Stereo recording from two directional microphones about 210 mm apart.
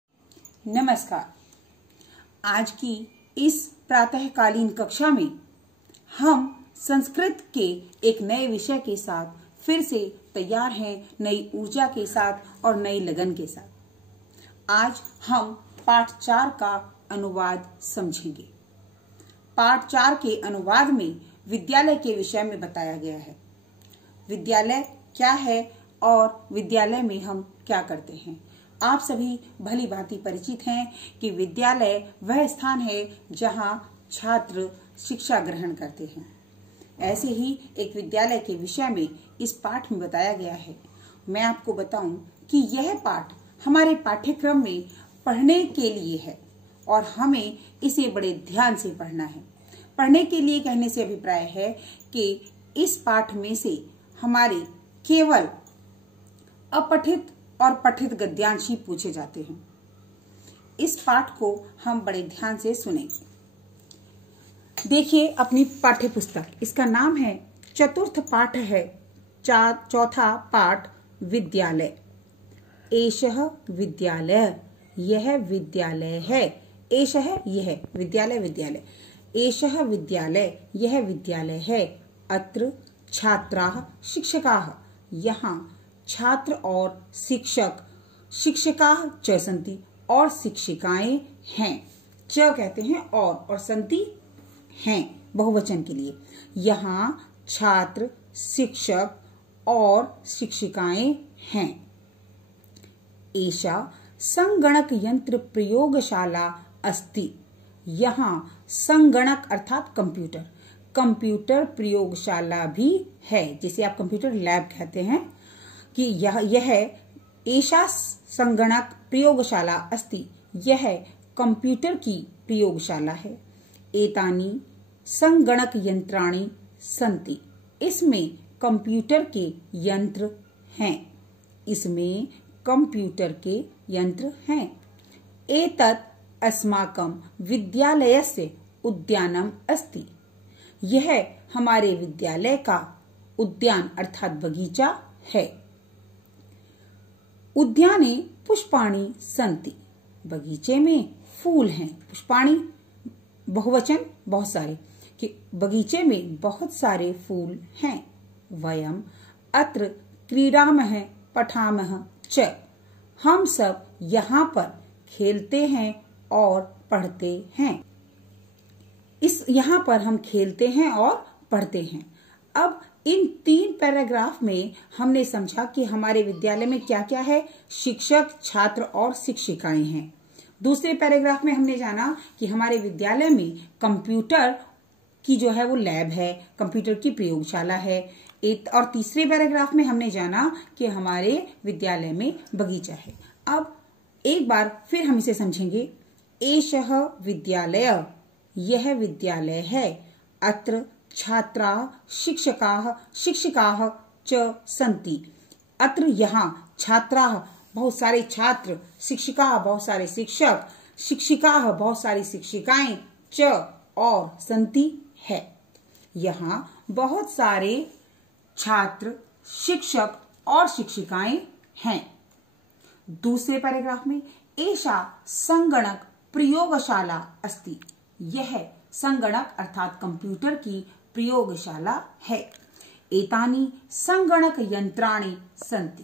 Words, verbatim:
नमस्कार। आज की इस प्रातःकालीन कक्षा में हम संस्कृत के एक नए विषय के साथ फिर से तैयार हैं, नई ऊर्जा के साथ और नई लगन के साथ। आज हम पाठ चार का अनुवाद समझेंगे। पाठ चार के अनुवाद में विद्यालय के विषय में बताया गया है। विद्यालय क्या है और विद्यालय में हम क्या करते हैं। आप सभी भली भांति परिचित हैं कि विद्यालय वह स्थान है जहां छात्र शिक्षा ग्रहण करते हैं। ऐसे ही एक विद्यालय के विषय में इस पाठ में बताया गया है। मैं आपको बताऊं कि यह पाठ हमारे पाठ्यक्रम में पढ़ने के लिए है और हमें इसे बड़े ध्यान से पढ़ना है। पढ़ने के लिए कहने से अभिप्राय है कि इस पाठ में से हमारे केवल अपठित और पठित गद्यांश ही पूछे जाते हैं। इस पाठ को हम बड़े ध्यान से सुनेंगे। देखिए अपनी पाठ्य पुस्तक, इसका नाम है चतुर्थ पाठ है चौथा पाठ विद्यालय। एषः विद्यालय, यह विद्यालय है। एषः यह विद्यालय विद्यालय एषः विद्यालय, यह विद्यालय है। अत्र छात्राः शिक्षकाः, यहाँ छात्र और शिक्षक, शिक्षकाः च सन्ति, और शिक्षिकाएं हैं। च कहते हैं और और सन्ति हैं बहुवचन के लिए। यहाँ छात्र, शिक्षक और शिक्षिकाएं हैं। एषा संगणक यंत्र प्रयोगशाला अस्ति, यहाँ संगणक अर्थात कंप्यूटर, कंप्यूटर प्रयोगशाला भी है, जिसे आप कंप्यूटर लैब कहते हैं कि यह यह एषा संगणक प्रयोगशाला अस्ति, यह कंप्यूटर की प्रयोगशाला है। एतानि संगणक यंत्राणि सन्ति, इसमें कंप्यूटर के यंत्र हैं। इसमें कंप्यूटर के यंत्र हैं। एतत् अस्माकं विद्यालयस्य उद्यानम् अस्ति, यह हमारे विद्यालय का उद्यान अर्थात बगीचा है। उद्याने पुष्पाणि सन्ति, बगीचे में फूल हैं। पुष्पाणि बहुवचन बहुत सारे, कि बगीचे में बहुत सारे फूल हैं। वयम् अत्र क्रीडामः पठामः च, हम सब यहाँ पर खेलते हैं और पढ़ते हैं। इस यहाँ पर हम खेलते हैं और पढ़ते हैं। अब इन तीन पैराग्राफ में हमने समझा कि हमारे विद्यालय में क्या क्या है। शिक्षक, छात्र और शिक्षिकाएं हैं। दूसरे पैराग्राफ में हमने जाना कि हमारे विद्यालय में कंप्यूटर की जो है वो लैब है, कंप्यूटर की प्रयोगशाला है। एक और तीसरे पैराग्राफ में हमने जाना कि हमारे विद्यालय में बगीचा है। अब एक बार फिर हम इसे समझेंगे। एषः विद्यालय, यह विद्यालय है। अत्र छात्राः शिक्षकाः शिक्षिकाः च सन्ति, अत्र यहाँ छात्राः बहुत सारे छात्र, शिक्षिकाः बहुत सारे शिक्षक, शिक्षिकाः बहुत सारी शिक्षिकाएं, च और सन्ति है। यहाँ बहुत सारे छात्र, शिक्षक और शिक्षिकाएं हैं। दूसरे पैराग्राफ में एषा संगणक प्रयोगशाला अस्ति, यह संगणक अर्थात कंप्यूटर की प्रयोगशाला है। एतानि संगणक यंत्राणि सन्ति,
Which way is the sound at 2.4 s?
15° left (ahead or behind).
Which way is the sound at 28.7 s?
15° left (ahead or behind).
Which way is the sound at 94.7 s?
55° left (ahead or behind).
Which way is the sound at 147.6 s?
60° left (ahead or behind).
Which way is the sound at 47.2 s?
15° left (ahead or behind).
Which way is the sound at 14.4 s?
15° left (ahead or behind).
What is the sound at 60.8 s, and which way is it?
A woman's voice, 15° left (ahead or behind).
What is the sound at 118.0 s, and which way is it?
A woman's voice, 60° left (ahead or behind).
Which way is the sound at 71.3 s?
65° left (ahead or behind).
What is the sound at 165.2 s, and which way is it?
A woman's voice, 60° left (ahead or behind).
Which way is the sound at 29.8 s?
15° left (ahead or behind).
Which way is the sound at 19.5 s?
10° left (ahead or behind).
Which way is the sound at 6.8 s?
15° left (ahead or behind).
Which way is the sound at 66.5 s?
65° left (ahead or behind).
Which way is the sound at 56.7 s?
15° left (ahead or behind).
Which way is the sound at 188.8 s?
55° left (ahead or behind).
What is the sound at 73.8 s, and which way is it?
A woman's voice, 65° left (ahead or behind).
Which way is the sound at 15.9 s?
15° left (ahead or behind).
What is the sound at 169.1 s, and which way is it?
A woman's voice, 55° left (ahead or behind).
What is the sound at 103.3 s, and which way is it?
Speech, 55° left (ahead or behind).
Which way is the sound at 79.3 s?
60° left (ahead or behind).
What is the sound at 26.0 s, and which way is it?
A woman's voice, 15° left (ahead or behind).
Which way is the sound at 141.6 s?
60° left (ahead or behind).